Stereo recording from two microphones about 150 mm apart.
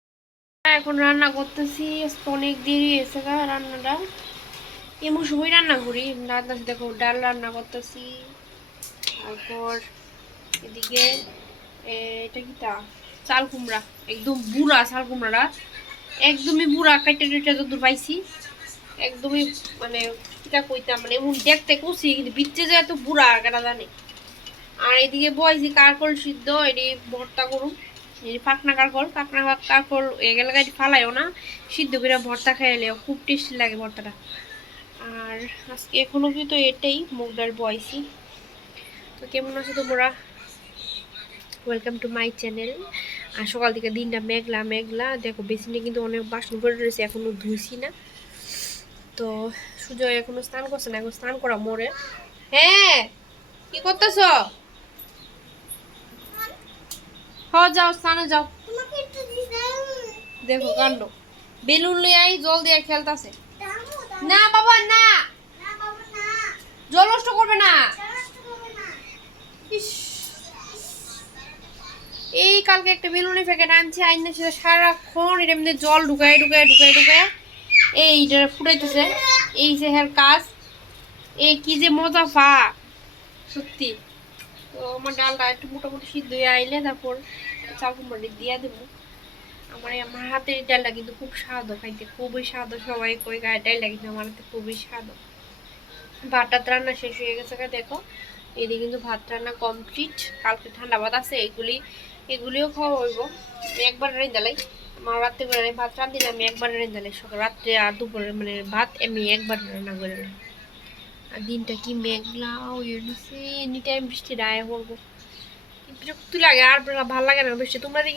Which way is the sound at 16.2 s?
Centre (ahead or behind).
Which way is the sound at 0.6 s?
5° right (ahead or behind).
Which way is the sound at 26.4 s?
Centre (ahead or behind).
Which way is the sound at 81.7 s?
5° right (ahead or behind).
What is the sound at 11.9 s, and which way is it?
Speech, 15° left (ahead or behind).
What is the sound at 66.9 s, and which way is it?
Speech, 20° right (ahead or behind).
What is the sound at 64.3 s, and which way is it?
Speech, 20° right (ahead or behind).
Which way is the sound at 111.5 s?
5° left (ahead or behind).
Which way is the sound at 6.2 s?
10° left (ahead or behind).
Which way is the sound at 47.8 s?
5° right (ahead or behind).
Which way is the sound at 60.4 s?
45° right (ahead or behind).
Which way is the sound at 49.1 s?
10° right (ahead or behind).